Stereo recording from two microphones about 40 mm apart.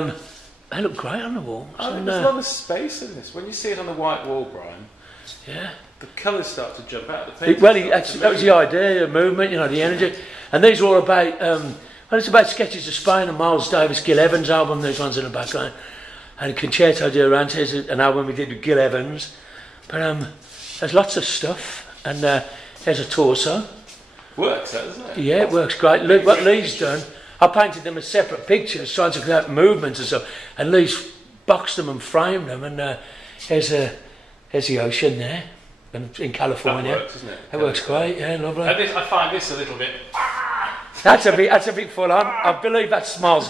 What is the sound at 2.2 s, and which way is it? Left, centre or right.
A man's voice, left.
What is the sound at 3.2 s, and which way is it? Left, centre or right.
Speech, left.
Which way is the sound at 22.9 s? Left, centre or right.
Centre.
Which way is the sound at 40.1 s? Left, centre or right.
Centre.